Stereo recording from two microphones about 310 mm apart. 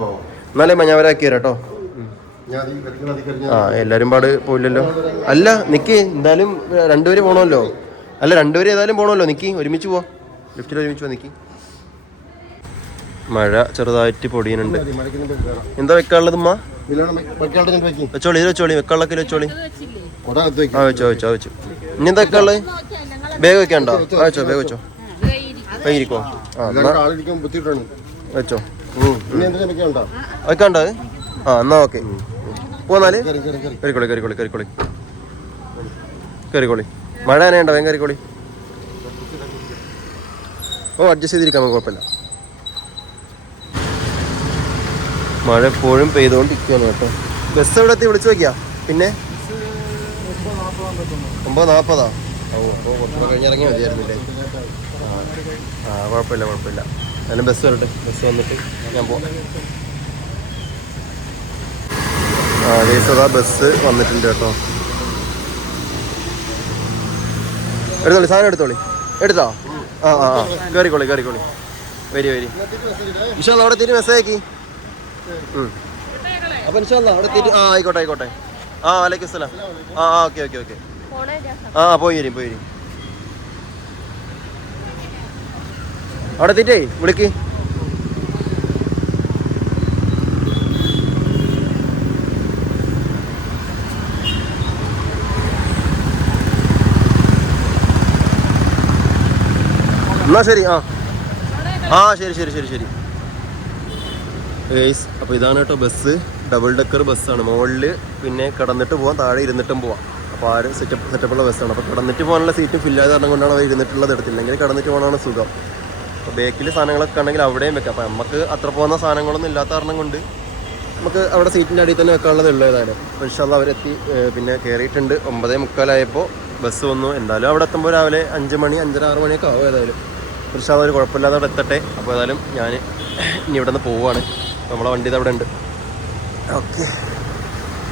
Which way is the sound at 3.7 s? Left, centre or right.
Centre.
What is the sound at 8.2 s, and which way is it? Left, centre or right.
A man's voice, centre.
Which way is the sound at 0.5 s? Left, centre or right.
Centre.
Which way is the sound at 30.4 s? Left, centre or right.
Centre.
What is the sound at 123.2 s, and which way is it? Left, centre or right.
Speech, centre.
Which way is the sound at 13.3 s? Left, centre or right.
Centre.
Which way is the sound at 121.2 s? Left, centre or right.
Centre.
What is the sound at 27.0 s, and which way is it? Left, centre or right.
Speech, left.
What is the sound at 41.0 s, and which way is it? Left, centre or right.
A man's voice, centre.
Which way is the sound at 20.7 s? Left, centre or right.
Centre.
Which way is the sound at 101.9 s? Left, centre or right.
Centre.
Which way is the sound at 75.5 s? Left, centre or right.
Centre.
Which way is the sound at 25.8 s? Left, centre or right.
Centre.